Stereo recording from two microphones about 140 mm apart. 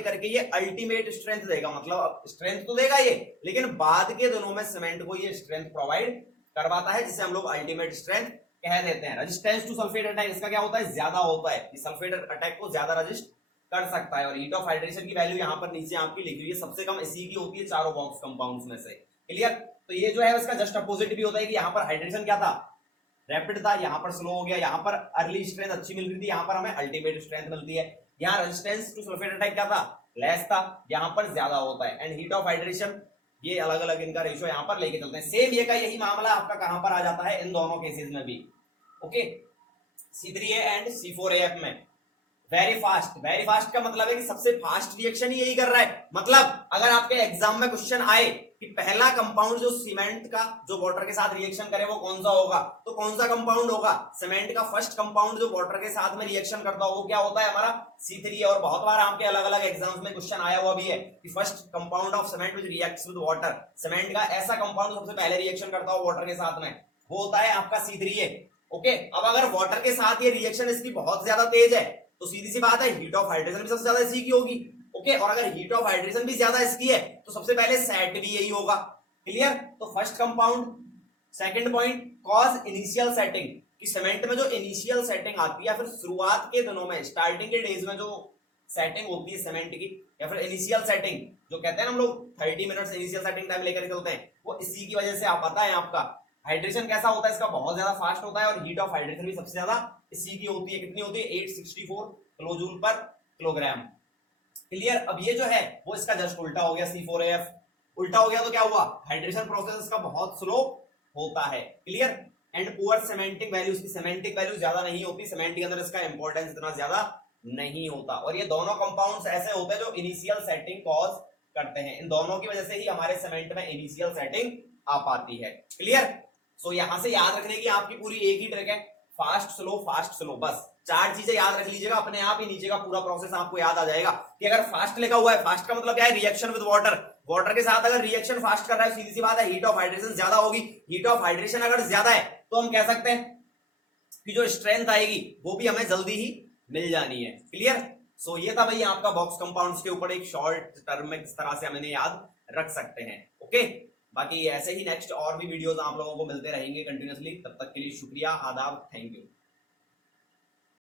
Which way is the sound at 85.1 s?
25° left (ahead or behind).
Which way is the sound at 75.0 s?
35° left (ahead or behind).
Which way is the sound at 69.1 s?
35° left (ahead or behind).